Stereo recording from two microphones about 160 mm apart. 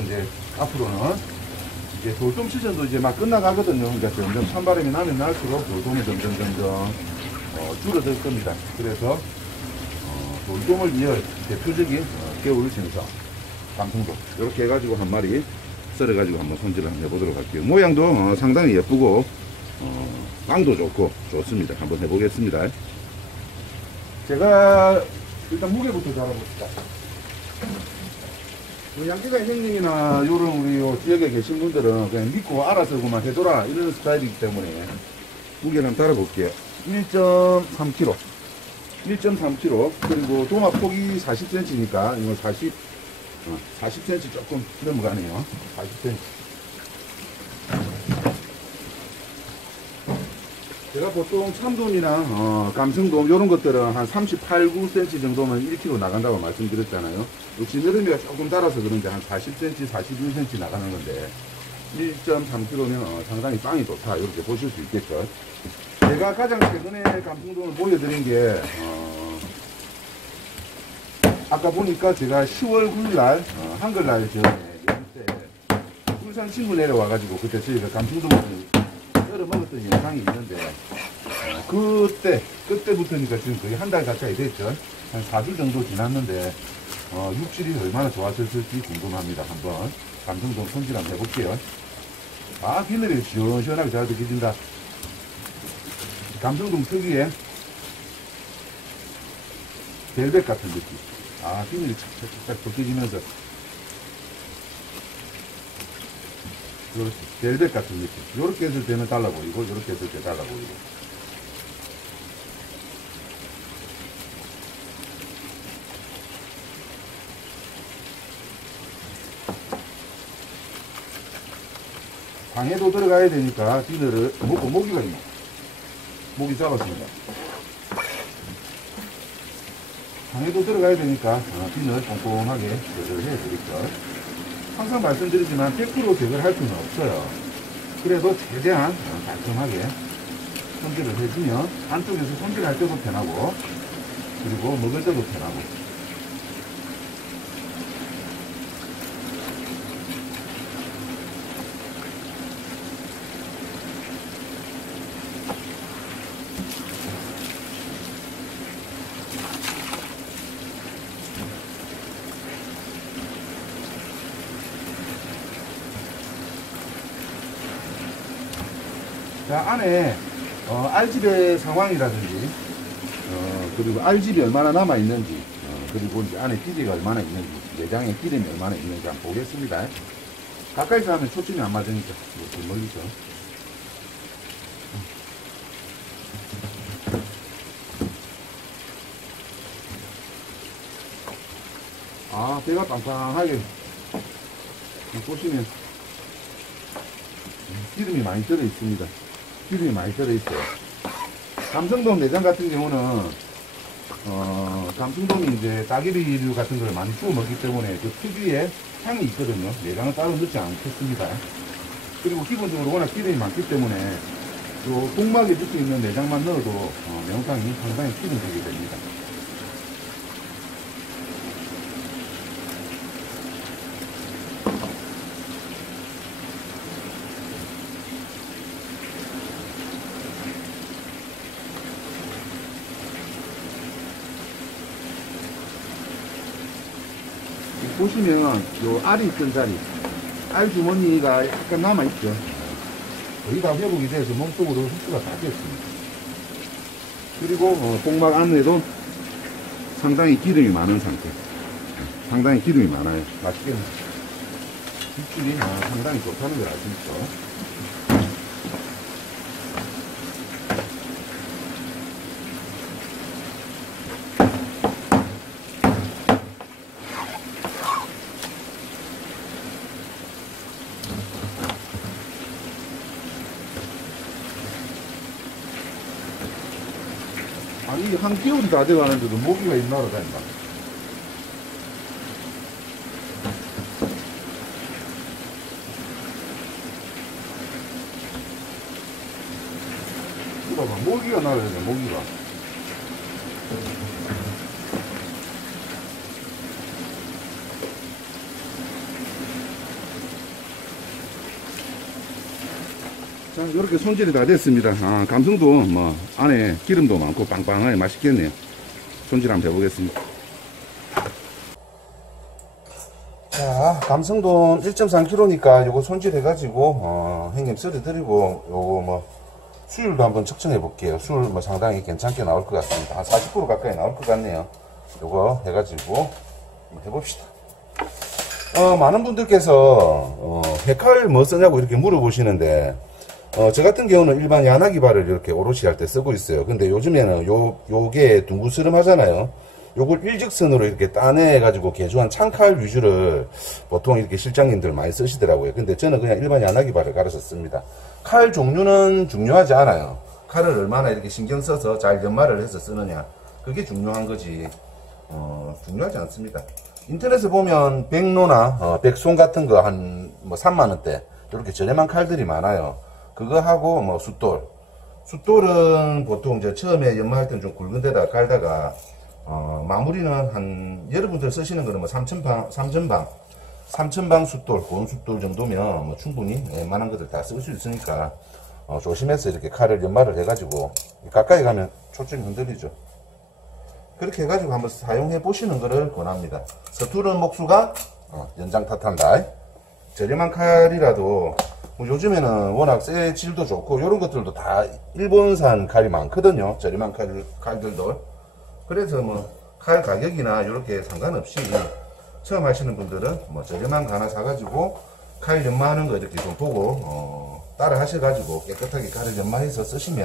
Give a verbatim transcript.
이제 앞으로는 이제 돌돔 시즌도 이제 막 끝나가거든요. 그러니까 점점 찬바람이 나면 날수록 돌돔이 점점 점점 어, 줄어들 겁니다. 그래서 어, 돌돔을 위한 대표적인 어, 겨울 생선 방풍돔 이렇게 해가지고 한 마리 썰어가지고 한번 손질을 한번 해보도록 할게요. 모양도 어, 상당히 예쁘고 어, 빵도 좋고 좋습니다. 한번 해보겠습니다. 제가 일단 무게부터 잡아봅시다. 양재가 형님이나 요런 우리 요 지역에 계신 분들은 그냥 믿고 알아서 그만 해줘라 이런 스타일이기 때문에 무게를 한번 달아볼게요. 일 점 삼 킬로그램 일 점 삼 킬로그램 그리고 도마 폭이 사십 센티미터니까 이거 사십, 어, 사십 센티미터 조금 넘어가네요. 사십 센티미터. 제가 보통 참돔이나 어, 감성돔 이런 것들은 한 삼십팔, 구 센티미터 정도면 일 킬로그램 나간다고 말씀드렸잖아요. 지느러미가 조금 달아서 그런데 한 사십 센티미터, 사십일 센티미터 나가는 건데 일 점 삼 킬로그램면 어, 상당히 빵이 좋다 이렇게 보실 수 있겠죠. 제가 가장 최근에 감성돔을 보여드린 게 어, 아까 보니까 제가 시월 구일날 어, 한글날 전에 때 울산 친구 내려와가지고 그때 저희가 감성돔을 썰어 먹었던 영상이 있는데 어, 그때 그때부터니까 지금 거의 한 달 가까이 됐죠. 한 사 주 정도 지났는데 어, 육질이 얼마나 좋았을지 궁금합니다. 한번 감성돔 손질 한번 해볼게요. 아, 비늘이 시원시원하게 잘 느껴진다. 감성돔 특유의 벨벳 같은 느낌. 아, 비늘이 착착착 벗겨지면서 요렇게 벨벳 같은 느낌. 요렇게 했을 때는 달라 보이고 요렇게 했을 때 달라 보이고. 방에도 들어가야 되니까 비늘을 먹고 모기가 있네. 모기 잡았습니다. 방에도 들어가야 되니까 비늘 꼼꼼하게 제거를 해드릴게요. 항상 말씀드리지만 백 퍼센트 제거를 할 필요는 없어요. 그래도 최대한 깔끔하게 손질을 해주면 안쪽에서 손질할 때도 편하고 그리고 먹을 때도 편하고. 자, 안에 어, 알집의 상황이라든지 어, 그리고 알집이 얼마나 남아있는지 어, 그리고 이제 안에 기지가 얼마나 있는지 내장에 기름이 얼마나 있는지 한번 보겠습니다. 가까이서 하면 초점이 안 맞으니까 이렇게 멀리서 아, 배가 빵빵하게 보시면 기름이 많이 들어 있습니다. 기름이 많이 들어있어요. 감성돔 내장 같은 경우는 어, 감성돔이 이제 따개비류 같은 걸 많이 구워 먹기 때문에 그 특유의 향이 있거든요. 내장은 따로 넣지 않겠습니다. 그리고 기본적으로 워낙 기름이 많기 때문에 요 복막에 붙어 있는 내장만 넣어도 어, 명상이 상당히 기름지게 됩니다. 보시면 요 알이 있던 자리, 알 주머니가 약간 남아있죠. 거의 다 회복이 돼서 몸속으로 흡수가 다 됐습니다. 그리고 어, 복막 안에도 상당히 기름이 많은 상태. 상당히 기름이 많아요. 맛있게 육질이 상당히 좋다는 걸 알 수 있죠. 아니, 한 개월이 다 돼가는데도 모기가 이 날아다닌다. 이거 봐봐, 모기가 날아다녀, 모기가. 자, 이렇게 손질이 다 됐습니다. 아, 감성도 뭐 안에 기름도 많고 빵빵하게 맛있겠네요. 손질 한번 해보겠습니다. 자, 감성돈 일 점 삼 킬로그램니까 요거 손질해가지고 어, 형님 썰어드리고 요거 뭐 수율도 한번 측정해 볼게요. 수율 뭐 상당히 괜찮게 나올 것 같습니다. 한 사십 퍼센트 가까이 나올 것 같네요. 요거 해가지고 한번 해봅시다. 어, 많은 분들께서 어, 헤칼 뭐 쓰냐고 이렇게 물어보시는데 어, 저 같은 경우는 일반 야나기발을 이렇게 오롯이 할 때 쓰고 있어요. 근데 요즘에는 요, 요게 둥구스름 하잖아요. 요걸 일직선으로 이렇게 따내가지고 개조한 창칼 위주를 보통 이렇게 실장님들 많이 쓰시더라고요. 근데 저는 그냥 일반 야나기발을 갈아서 씁니다. 칼 종류는 중요하지 않아요. 칼을 얼마나 이렇게 신경 써서 잘 연마를 해서 쓰느냐. 그게 중요한 거지, 어, 중요하지 않습니다. 인터넷에 보면 백로나, 어, 백손 같은 거 한, 뭐, 삼만 원대. 이렇게 저렴한 칼들이 많아요. 그거 하고 뭐 숫돌, 숫돌은 보통 이제 처음에 연마할 때는 좀 굵은 데다 갈다가 어 마무리는 한 여러분들 쓰시는 거는 뭐 삼천 방, 삼천 방, 삼천 방 숫돌, 고운 숫돌 정도면 뭐 충분히 웬만한 것들 다 쓸 수 있으니까 어 조심해서 이렇게 칼을 연마를 해가지고 가까이 가면 초점이 흔들리죠. 그렇게 해가지고 한번 사용해 보시는 것을 권합니다. 서투른 목수가 어 연장 탓한다. 저렴한 칼이라도 뭐 요즘에는 워낙 쇠 질도 좋고 이런 것들도 다 일본산 칼이 많거든요. 저렴한 칼, 칼들도. 그래서 뭐 칼 가격이나 이렇게 상관없이 처음 하시는 분들은 뭐 저렴한 거 하나 사가지고 칼 연마하는 거 이렇게 좀 보고 어 따라 하셔가지고 깨끗하게 칼을 연마해서 쓰시면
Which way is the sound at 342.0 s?
45° left (ahead or behind).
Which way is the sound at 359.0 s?
40° left (ahead or behind).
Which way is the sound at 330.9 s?
60° left (ahead or behind).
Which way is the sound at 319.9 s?
45° left (ahead or behind).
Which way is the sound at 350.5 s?
30° left (ahead or behind).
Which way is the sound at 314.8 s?
40° left (ahead or behind).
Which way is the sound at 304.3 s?
70° left (ahead or behind).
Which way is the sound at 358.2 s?
20° left (ahead or behind).